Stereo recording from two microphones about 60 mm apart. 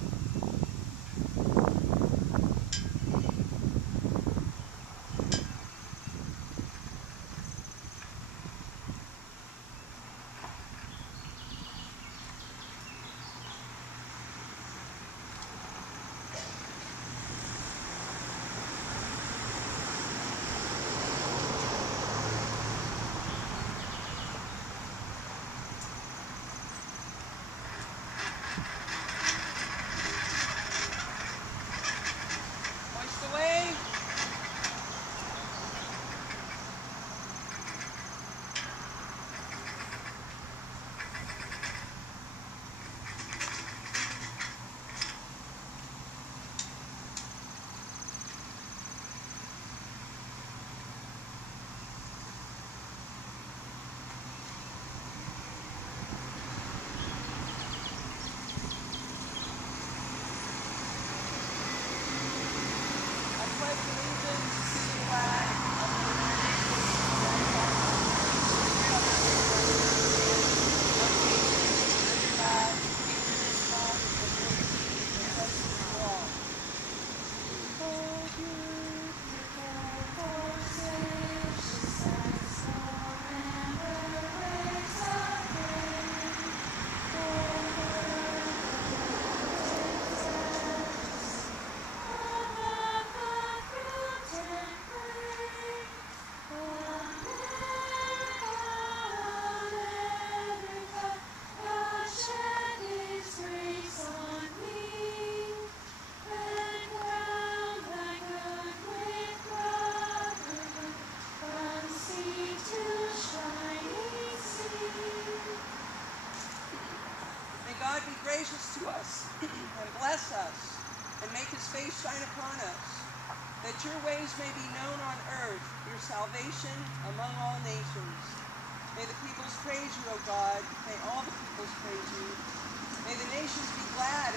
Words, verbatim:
Gracious to us and bless us and make his face shine upon us, that your ways may be known on earth, your salvation among all nations. May the peoples praise you, O God. May all the peoples praise you. May the nations be glad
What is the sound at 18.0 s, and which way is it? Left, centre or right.
Vehicle, right.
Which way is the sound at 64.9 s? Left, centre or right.
Centre.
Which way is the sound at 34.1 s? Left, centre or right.
Centre.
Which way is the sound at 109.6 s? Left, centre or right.
Centre.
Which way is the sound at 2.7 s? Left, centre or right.
Centre.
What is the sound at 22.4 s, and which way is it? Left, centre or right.
Vehicle, right.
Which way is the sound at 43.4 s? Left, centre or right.
Centre.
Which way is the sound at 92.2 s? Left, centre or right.
Centre.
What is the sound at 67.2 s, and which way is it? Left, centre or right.
Vehicle, centre.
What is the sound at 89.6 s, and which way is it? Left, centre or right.
Train, right.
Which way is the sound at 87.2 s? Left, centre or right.
Right.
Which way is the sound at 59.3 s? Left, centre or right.
Left.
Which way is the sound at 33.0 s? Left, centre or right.
Centre.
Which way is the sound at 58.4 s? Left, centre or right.
Right.